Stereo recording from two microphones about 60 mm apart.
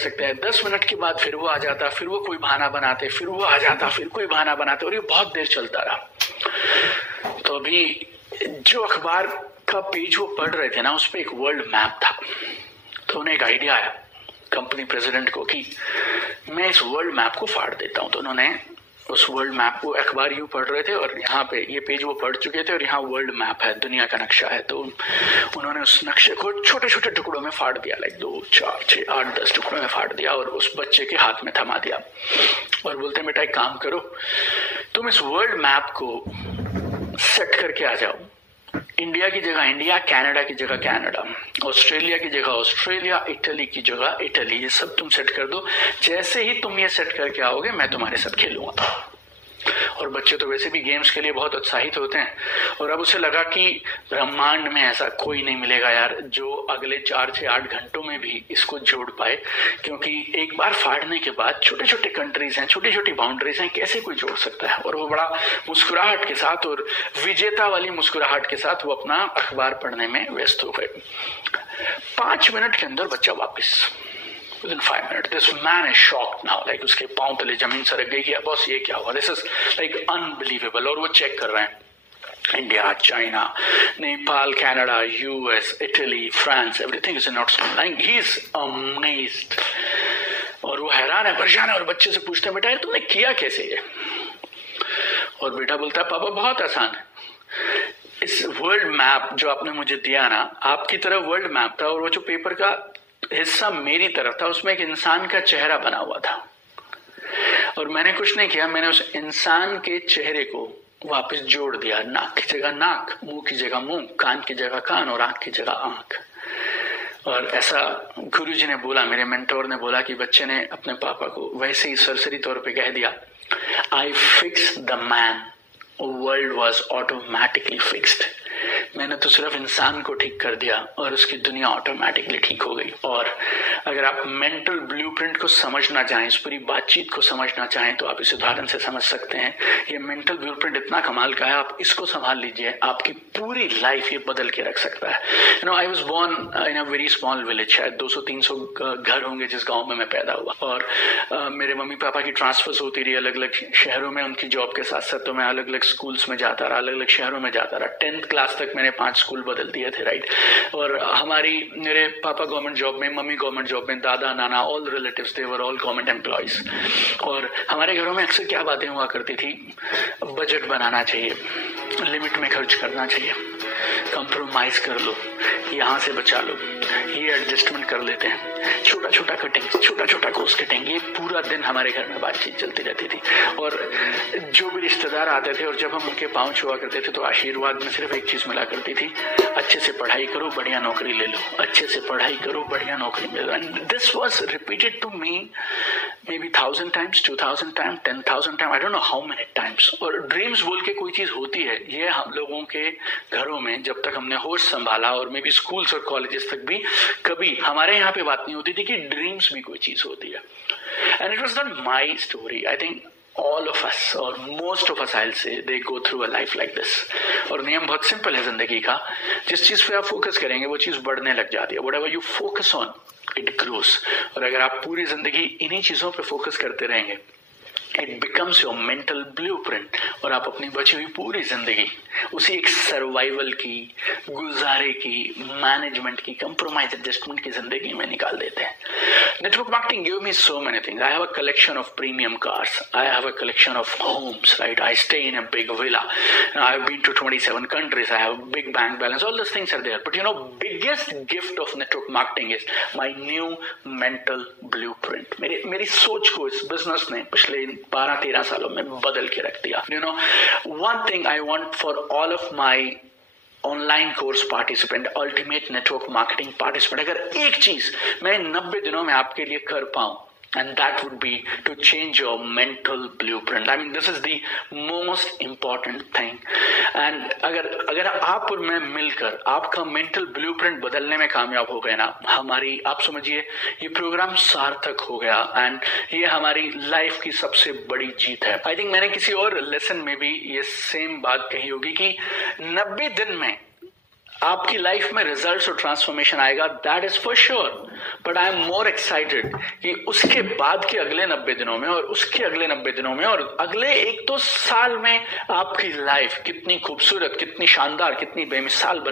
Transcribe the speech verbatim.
सकता है। दस मिनट के बाद फिर वो आ जाता, फिर वो कोई बहाना बनाते, फिर वो आ जाता, फिर कोई बहाना बनाते, और ये बहुत देर चलता रहा। तो अभी जो अखबार का पेज वो पढ़ रहे थे ना, उस पर एक वर्ल्ड मैप था। तो उन्हें एक आइडिया आया कंपनी प्रेसिडेंट को कि मैं इस वर्ल्ड मैप को फाड़ देता हूँ। तो उन्होंने उस वर्ल्ड मैप को, अखबार यूँ पढ़ रहे थे और यहाँ पे ये पेज वो पढ़ चुके थे और यहाँ वर्ल्ड मैप है, दुनिया का नक्शा है। तो उन्होंने उस नक्शे को छोटे छोटे टुकड़ों में फाड़ दिया, लाइक दो चार छः आठ दस टुकड़ों में फाड़ दिया और उस बच्चे के हाथ में थमा दिया और बोलते बेटा एक काम करो, तुम इस वर्ल्ड मैप को सेट करके आ जाओ। इंडिया की जगह इंडिया, कनाडा की जगह कनाडा, ऑस्ट्रेलिया की जगह ऑस्ट्रेलिया, इटली की जगह इटली, ये सब तुम सेट कर दो। जैसे ही तुम ये सेट करके आओगे मैं तुम्हारे साथ खेलूंगा। और बच्चे तो वैसे भी गेम्स के लिए बहुत उत्साहित होते हैं। और अब उसे लगा कि ब्रह्मांड में ऐसा कोई नहीं मिलेगा यार जो अगले चार से आठ घंटों में भी इसको जोड़ पाए, क्योंकि एक बार फाड़ने के बाद छोटे छोटे कंट्रीज हैं, छोटी छोटी बाउंड्रीज हैं, कैसे कोई जोड़ सकता है। और वो बड़ा मुस्कुराहट के साथ और विजेता वाली मुस्कुराहट के साथ वो अपना अखबार पढ़ने में व्यस्त हो गए। पांच मिनट के अंदर बच्चा वापिस, within five minutes, this man is shocked now, like उसके पांव तले जमीन सरक गई कि बॉस ये क्या हुआ, this is like unbelievable। और वो चेक कर रहे हैं India, China, Nepal, Canada, US, Italy, France, everything is not so like he is amazed। और वो हैरान है, परेशान है और बच्चे से पूछते हैं बेटा यार तुमने किया कैसे ये। और बेटा बोलता है पापा बहुत आसान है, इस वर्ल्ड मैप जो आपने मुझे दिया ना, आपकी तरफ वर्ल्ड मैप था और वो जो पेपर का हिस्सा मेरी तरफ था उसमें एक इंसान का चेहरा बना हुआ था और मैंने कुछ नहीं किया, मैंने उस इंसान के चेहरे को वापस जोड़ दिया। नाक की जगह नाक, मुंह की जगह मुंह, कान की जगह कान और आंख की जगह आंख। और ऐसा गुरुजी ने बोला, मेरे मेंटोर ने बोला कि बच्चे ने अपने पापा को वैसे ही सरसरी तौर पे कह दिया, I fix the man, world was automatically fixed. मैंने तो सिर्फ इंसान को ठीक कर दिया और उसकी दुनिया ऑटोमेटिकली ठीक हो गई। और अगर आप मेंटल ब्लूप्रिंट को समझना चाहें, इस पूरी बातचीत को समझना चाहें, तो आप इस उदाहरण से समझ सकते हैं। ये मेंटल ब्लूप्रिंट इतना कमाल का है, आप इसको संभाल लीजिए, आपकी पूरी लाइफ ये बदल के रख सकता है। You know I was born in a very small village, शायद दो सौ तीन सौ घर होंगे जिस गाँव में मैं पैदा हुआ। और uh, मेरे मम्मी पापा की ट्रांसफर्स होती रही अलग अलग शहरों में उनकी जॉब के साथ साथ, तो मैं अलग अलग स्कूल्स में जाता रहा, अलग अलग शहरों में जाता रहा। टेंथ क्लास तक मैंने पांच स्कूल बदल दिए थे, राइट। और हमारी, मेरे पापा गवर्नमेंट जॉब में, मम्मी गवर्नमेंट जॉब में, दादा नाना all relatives they were all government employees. और हमारे घरों में अक्सर क्या बातें हुआ करती थी, बजट बनाना चाहिए, लिमिट में खर्च करना चाहिए। कंप्रोमाइज कर लो, यहाँ से बचा लो, ये एडजस्टमेंट कर लेते हैं, छोटा छोटा कटिंग, छोटा छोटा कोर्स कटिंग। ये पूरा दिन हमारे घर में बातचीत चलती रहती थी। और जो भी रिश्तेदार आते थे और जब हम उनके पाँव छुआ करते थे तो आशीर्वाद में सिर्फ एक चीज़ मिला करती थी, अच्छे से पढ़ाई करो, बढ़िया नौकरी ले लो, अच्छे से पढ़ाई करो, बढ़िया नौकरी मिल लो। And this was repeated to me may be thousand times, two thousand time, ten thousand time, I don't know how many times. और ड्रीम्स बोल के कोई चीज़ होती है, ये हम लोगों के घरों में जब तक हमने होश संभाला और मे बी स्कूल्स और कॉलेजेस तक भी कभी हमारे यहाँ पे बात नहीं होती थी कि ड्रीम्स भी कोई चीज़ होती है। And it was not my story, I think all of us or most of us I'll say they go through a life like this। और नियम बहुत सिंपल है जिंदगी का, जिस चीज पे आप फोकस करेंगे वो चीज बढ़ने लग जाती है। whatever you focus on it grows। और अगर आप पूरी जिंदगी इन्हीं चीजों पे फोकस करते रहेंगे it becomes your mental blueprint। और आप अपनी बची हुई पूरी जिंदगी उसी एक सर्वाइवल की, गुजारे की, मैनेजमेंट की, कंप्रोमाइज एडजस्टमेंट की जिंदगी में निकाल देते हैं। Network marketing gave me so many things। I have a collection of premium cars, I have a collection of homes, right? I stay in a big villa, I have been to twenty-seven countries, I have a big bank balance, all those things are there। But you know, biggest gift of network marketing is my new mental blueprint। मेरी मेरी सोच को इस business ने पिछले बारह तेरह सालों में बदल के रख दिया। You know, one thing I want for all of my online course participant, ultimate network marketing participant, अगर एक चीज मैं नब्बे दिनों में आपके लिए कर पाऊं, and that would be to change your mental blueprint। I mean, this is the most important thing। and अगर अगर आप और मैं मिलकर आपका mental blueprint बदलने में कामयाब हो गए ना, हमारी, आप समझिए ये प्रोग्राम सार्थक हो गया। and ये हमारी लाइफ की सबसे बड़ी जीत है। I think मैंने किसी और लेसन में भी ये सेम बात कही होगी कि नब्बे दिन में आपकी लाइफ में रिजल्ट्स और ट्रांसफॉर्मेशन आएगा, that is for sure. But I am more excited कि उसके बाद के अगले नब्बे दिनों में और उसके अगले नब्बे दिनों में और अगले एक दो साल में आपकी लाइफ कितनी खूबसूरत, कितनी शानदार, कितनी बेमिसाल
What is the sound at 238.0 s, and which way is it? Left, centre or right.
Speech, left.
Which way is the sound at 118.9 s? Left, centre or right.
Left.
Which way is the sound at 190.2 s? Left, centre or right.
Left.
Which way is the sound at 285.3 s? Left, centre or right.
Left.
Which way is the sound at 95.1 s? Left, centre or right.
Left.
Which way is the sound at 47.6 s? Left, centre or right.
Left.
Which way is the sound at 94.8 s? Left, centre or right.
Left.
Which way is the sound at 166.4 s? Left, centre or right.
Left.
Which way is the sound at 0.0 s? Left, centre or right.
Left.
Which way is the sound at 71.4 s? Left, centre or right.
Left.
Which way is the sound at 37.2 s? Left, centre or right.
Left.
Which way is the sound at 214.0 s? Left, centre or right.
Left.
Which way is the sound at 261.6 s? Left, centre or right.
Left.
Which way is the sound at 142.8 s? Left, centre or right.
Left.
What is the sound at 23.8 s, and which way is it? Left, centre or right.
Speech, left.